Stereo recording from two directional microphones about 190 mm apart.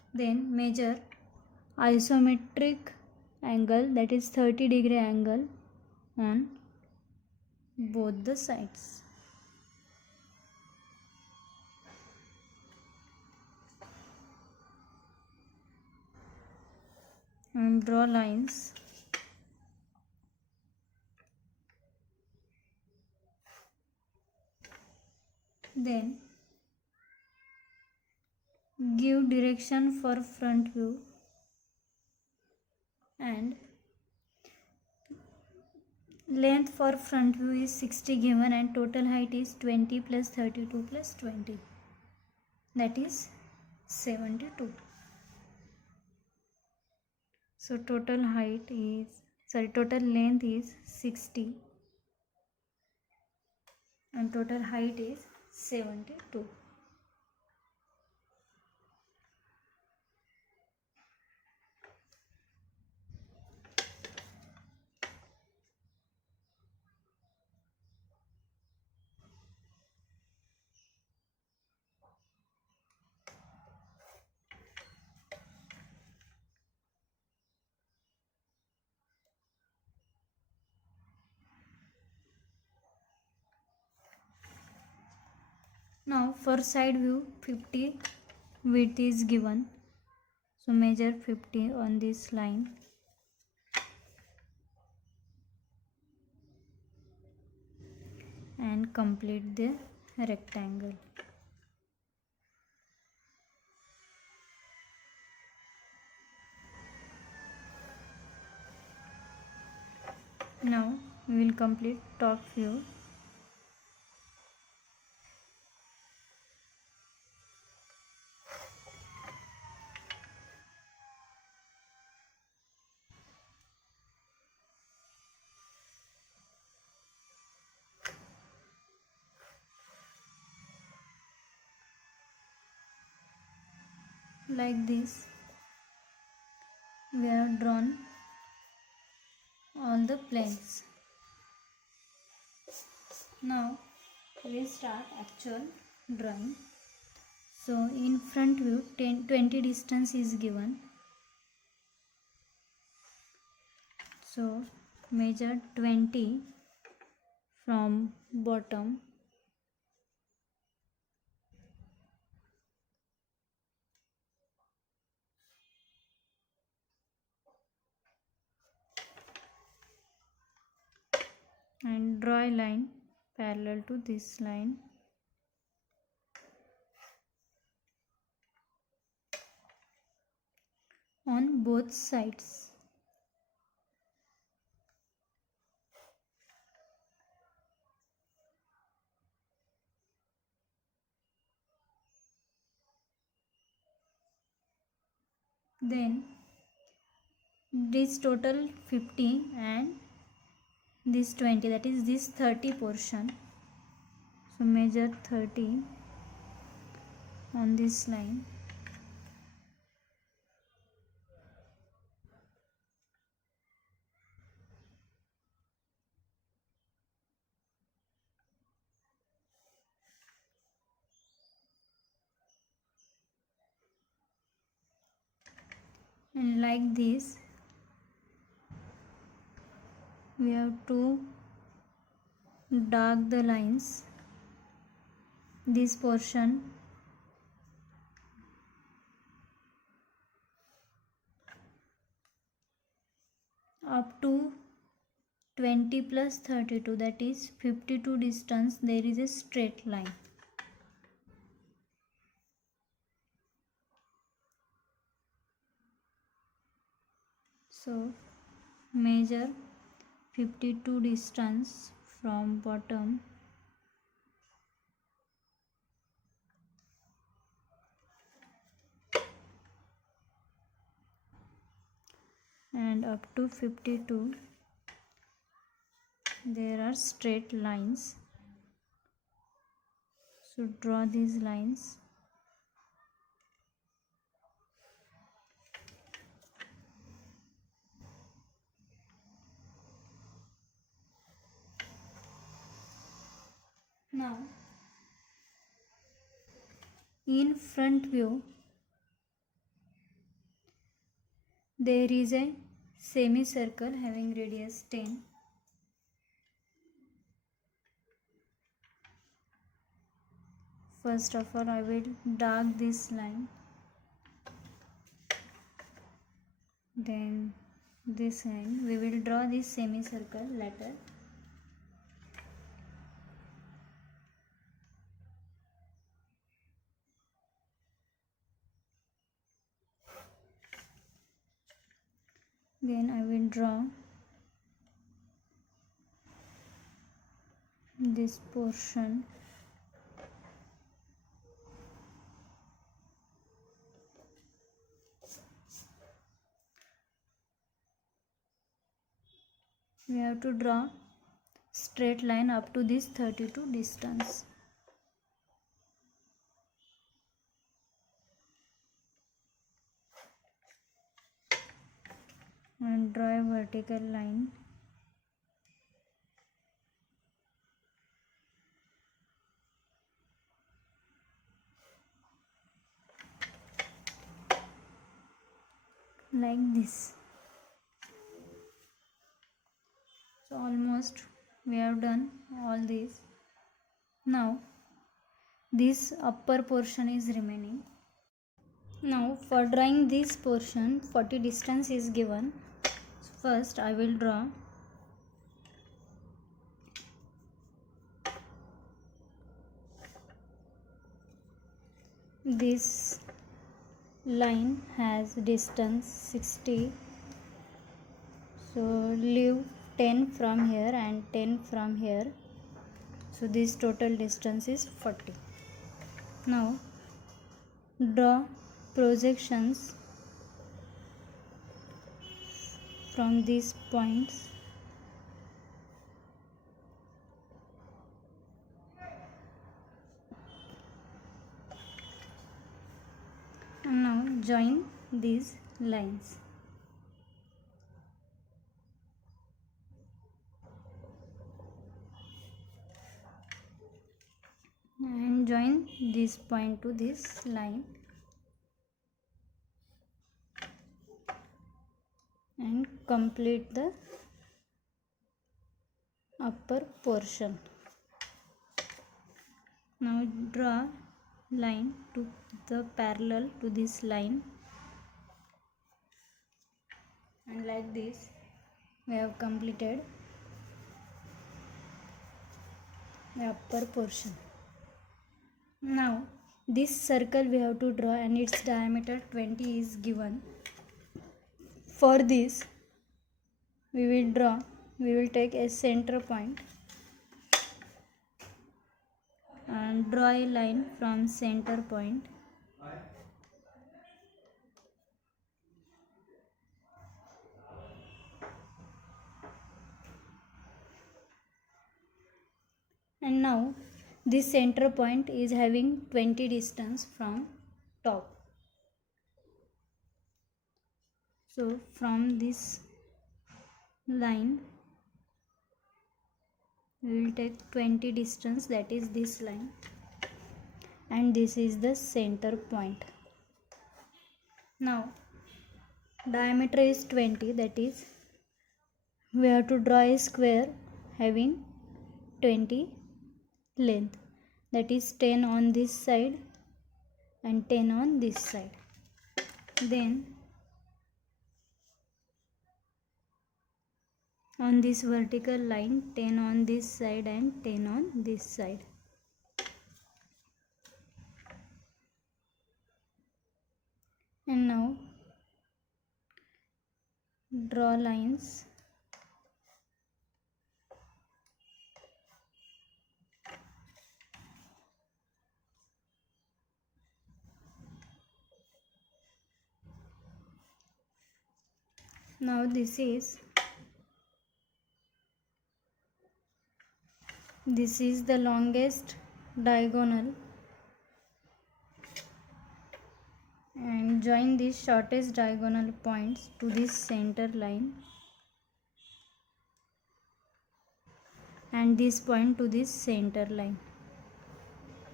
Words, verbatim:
Then measure isometric angle, that is thirty degree angle on both the sides. And draw lines. Then give direction for front view and length for front view is sixty given and total height is twenty plus thirty-two plus twenty, that is seventy-two. So total height is sorry total length is sixty and total height is seventy-two. Now for side view, fifty width is given, so measure fifty on this line. And complete the rectangle. Now we will complete top view. Like this, we have drawn all the planes. Now we will start actual drawing. So in front view, ten, twenty distance is given. So measure twenty from bottom and draw a line parallel to this line. On both sides. Then this total fifty and this twenty, that is this thirty portion. So measure thirty on this line. And like this, we have to dark the lines. This portion up to twenty plus thirty-two, that is fifty-two distance, there is a straight line. So measure fifty-two distance from bottom and up to fifty-two there are straight lines. So draw these lines. Now in front view, There is a semicircle having radius ten. First of all, I will dark this line, then this line. We will draw this semicircle later. Then I will draw this portion. We have to draw straight line up to this thirty-two distance. And draw a vertical line. Like this. So almost we have done all this. Now this upper portion is remaining. Now for drawing this portion, forty distance is given. First I will draw this line has distance sixty, so leave ten from here and ten from here, so this total distance is forty. Now draw projections from these points. And now join these lines. And join this point to this line. And complete the upper portion. Now draw line to the parallel to this line, and like this we have completed the upper portion. Now this circle we have to draw, and its diameter twenty is given. For this we will draw, we will take a center point and draw a line from center point. And now this center point is having twenty distance from top. So from this line we will take twenty distance, that is this line, and this is the center point. Now diameter is twenty, that is we have to draw a square having twenty length, that is ten on this side and ten on this side. Then on this vertical line, ten on this side and ten on this side. And now draw lines now this is This is the longest diagonal, and join these shortest diagonal points to this center line and this point to this center line.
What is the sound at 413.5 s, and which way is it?
A woman's voice, 40° left (ahead or behind).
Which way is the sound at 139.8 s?
60° left (ahead or behind).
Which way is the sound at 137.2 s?
60° left (ahead or behind).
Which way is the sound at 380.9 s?
60° left (ahead or behind).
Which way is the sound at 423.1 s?
40° left (ahead or behind).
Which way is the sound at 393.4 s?
60° left (ahead or behind).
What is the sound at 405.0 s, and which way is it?
A woman's voice, 35° left (ahead or behind).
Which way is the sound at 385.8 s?
40° left (ahead or behind).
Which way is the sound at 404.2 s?
35° left (ahead or behind).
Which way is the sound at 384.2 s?
45° left (ahead or behind).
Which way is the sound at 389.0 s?
40° left (ahead or behind).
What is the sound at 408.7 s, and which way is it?
A woman's voice, 35° left (ahead or behind).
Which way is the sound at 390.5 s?
50° left (ahead or behind).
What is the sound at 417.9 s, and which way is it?
A woman's voice, 40° left (ahead or behind).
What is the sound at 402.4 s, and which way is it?
Speech, 40° left (ahead or behind).